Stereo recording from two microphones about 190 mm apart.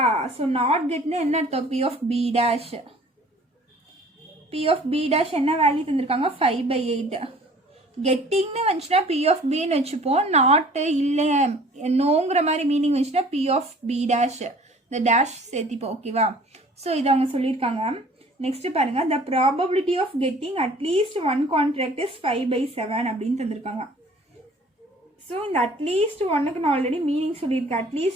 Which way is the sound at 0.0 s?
35° right (ahead or behind).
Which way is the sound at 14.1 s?
35° right (ahead or behind).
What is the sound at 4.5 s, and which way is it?
A woman's voice, 30° right (ahead or behind).